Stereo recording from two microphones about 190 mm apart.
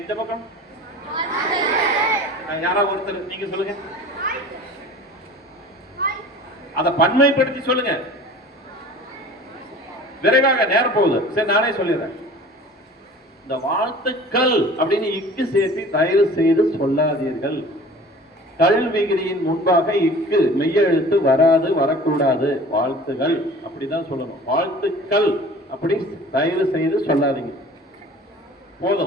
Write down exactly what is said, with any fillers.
இந்த பக்கம் யாரா ஒருத்தர் நீங்க சொல்லுங்க. அத பன்மைப்படுத்தி சொல்லுங்க. விரைவாக நேரம் போகுது. சரி நானே சொல்லிடுறேன். இந்த வாழ்த்துக்கள் அப்படின்னு இக்கு சேர்த்து தயவு செய்து சொல்லாதீர்கள். கல்விகிரியின் முன்பாக இக்கு மெய்ய எழுத்து வராது, வரக்கூடாது. வாழ்த்துகள் அப்படிதான் சொல்லணும். வாழ்த்துக்கள் அப்படி தயவு செய்து சொல்லாதீங்க. போதும்.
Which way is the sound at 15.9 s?
55° left (ahead or behind).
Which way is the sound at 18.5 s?
60° left (ahead or behind).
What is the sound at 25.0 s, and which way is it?
Speech, 55° left (ahead or behind).